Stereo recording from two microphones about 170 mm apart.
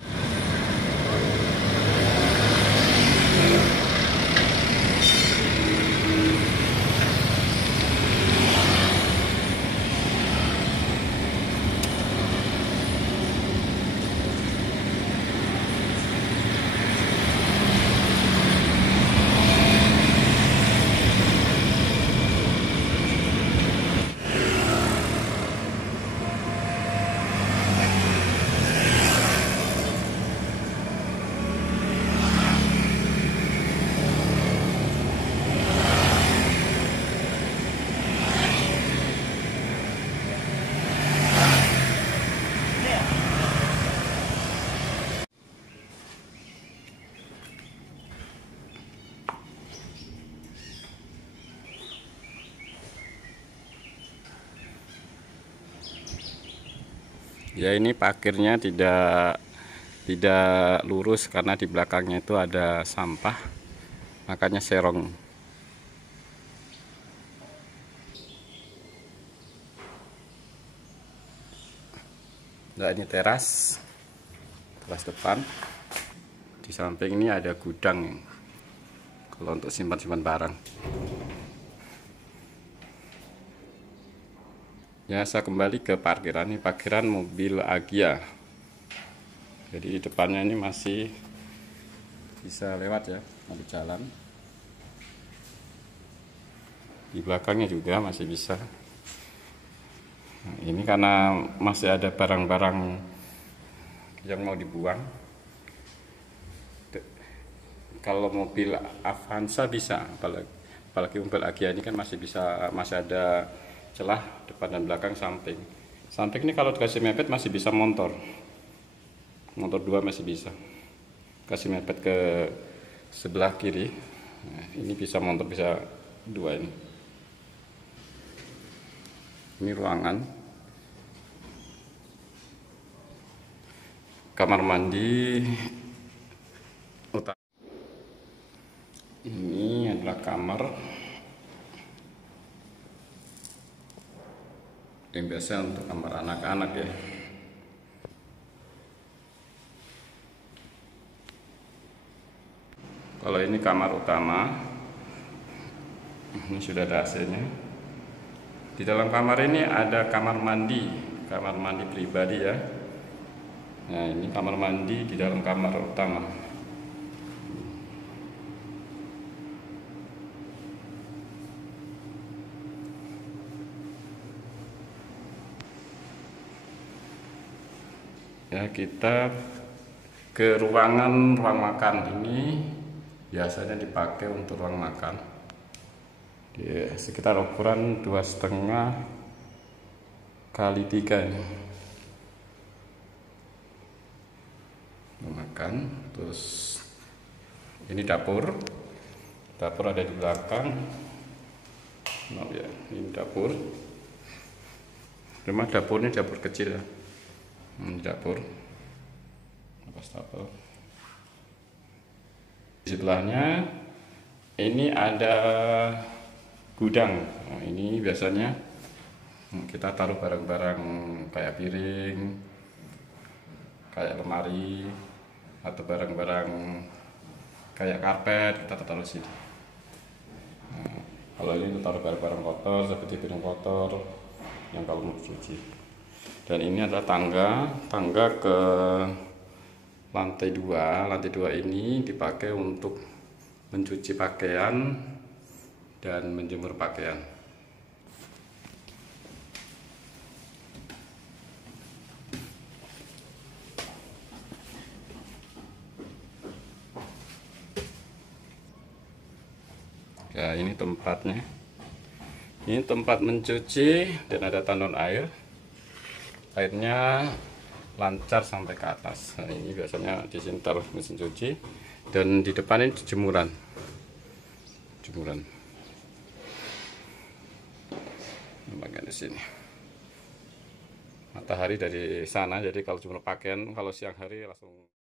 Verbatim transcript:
Ya, ini parkirnya tidak tidak lurus karena di belakangnya itu ada sampah, makanya serong. Nah, ini teras teras depan. Di samping ini ada gudang kalau untuk simpan-simpan barang. Ya, saya kembali ke parkiran. Ini parkiran mobil Agya. Jadi depannya ini masih bisa lewat ya, ada jalan. Di belakangnya juga masih bisa. Nah, ini karena masih ada barang-barang yang mau dibuang. Kalau mobil Avanza bisa, apalagi, apalagi mobil Agya ini kan masih bisa, masih ada celah depan dan belakang, samping. Samping ini kalau dikasih mepet masih bisa motor. Motor dua masih bisa. Kasih mepet ke sebelah kiri. Nah, ini bisa motor bisa dua ini. Ini ruangan. Kamar mandi utama. Ini adalah kamar yang biasa untuk kamar anak-anak ya. Kalau ini kamar utama, ini sudah ada A C-nya. Di dalam kamar ini ada kamar mandi, kamar mandi pribadi ya. Nah, ini kamar mandi di dalam kamar utama. Ya, kita ke ruangan ruang makan. Ini biasanya dipakai untuk ruang makan. Di sekitar ukuran dua setengah kali tiga ini. Ruang makan. Terus ini dapur. Dapur ada di belakang. Oh ya, ini dapur. Cuma dapurnya dapur kecil ya. Ini dapur, wastafel. Di sebelahnya ini ada gudang. Nah, ini biasanya kita taruh barang-barang kayak piring, kayak lemari, atau barang-barang kayak karpet kita taruh sini. Nah, kalau ini taruh barang-barang kotor seperti piring kotor yang kalau mau cuci. Dan ini adalah tangga, tangga ke lantai dua. Lantai dua ini dipakai untuk mencuci pakaian dan menjemur pakaian. Ya, ini tempatnya. Ini tempat mencuci dan ada tandon air. Airnya lancar sampai ke atas. Nah, ini biasanya di sini taruh mesin cuci, dan di depan ini jemuran. Jemuran. Bagian di sini. Matahari dari sana, jadi kalau jemur pakaian kalau siang hari langsung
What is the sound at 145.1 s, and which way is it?
A man's voice, centre (ahead or behind).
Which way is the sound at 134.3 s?
5° left (ahead or behind).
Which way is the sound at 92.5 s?
20° left (ahead or behind).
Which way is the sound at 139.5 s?
5° right (ahead or behind).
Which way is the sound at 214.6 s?
Centre (ahead or behind).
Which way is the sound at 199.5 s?
Centre (ahead or behind).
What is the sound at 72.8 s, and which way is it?
Speech, 15° left (ahead or behind).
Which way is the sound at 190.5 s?
10° right (ahead or behind).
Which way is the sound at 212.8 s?
Centre (ahead or behind).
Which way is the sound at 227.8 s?
5° right (ahead or behind).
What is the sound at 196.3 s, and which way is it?
Speech, 30° right (ahead or behind).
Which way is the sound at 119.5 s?
Centre (ahead or behind).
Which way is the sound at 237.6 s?
5° right (ahead or behind).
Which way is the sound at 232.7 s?
25° right (ahead or behind).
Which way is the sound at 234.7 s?
15° right (ahead or behind).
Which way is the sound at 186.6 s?
15° right (ahead or behind).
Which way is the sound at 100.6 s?
10° left (ahead or behind).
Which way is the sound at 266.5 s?
5° right (ahead or behind).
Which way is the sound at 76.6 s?
10° right (ahead or behind).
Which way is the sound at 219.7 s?
5° right (ahead or behind).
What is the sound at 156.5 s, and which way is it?
Speech, 10° right (ahead or behind).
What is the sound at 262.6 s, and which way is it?
Speech, 5° left (ahead or behind).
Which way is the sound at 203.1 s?
5° right (ahead or behind).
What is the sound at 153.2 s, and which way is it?
Speech, 5° right (ahead or behind).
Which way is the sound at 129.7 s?
10° left (ahead or behind).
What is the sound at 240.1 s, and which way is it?
Speech, centre (ahead or behind).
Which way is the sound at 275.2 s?
10° right (ahead or behind).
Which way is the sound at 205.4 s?
10° left (ahead or behind).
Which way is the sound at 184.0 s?
15° right (ahead or behind).